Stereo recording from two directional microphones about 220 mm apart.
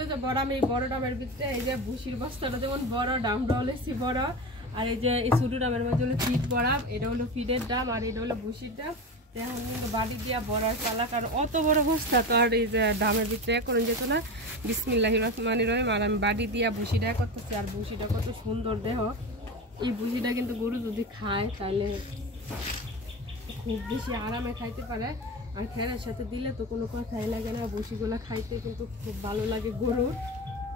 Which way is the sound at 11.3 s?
35° right (ahead or behind).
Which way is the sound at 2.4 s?
20° right (ahead or behind).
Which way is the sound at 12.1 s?
50° right (ahead or behind).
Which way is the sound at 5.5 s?
80° right.